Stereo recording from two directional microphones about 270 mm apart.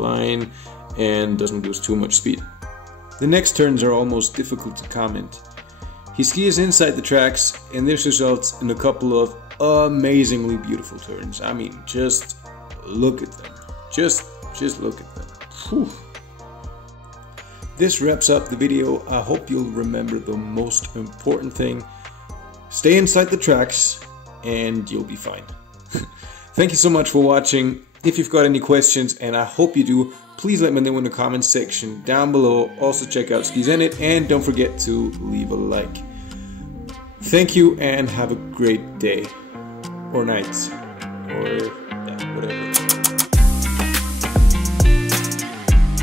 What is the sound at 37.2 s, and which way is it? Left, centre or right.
Speech, right.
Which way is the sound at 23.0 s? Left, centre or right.
Right.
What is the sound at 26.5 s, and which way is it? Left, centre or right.
Speech, right.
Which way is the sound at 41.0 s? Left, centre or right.
Centre.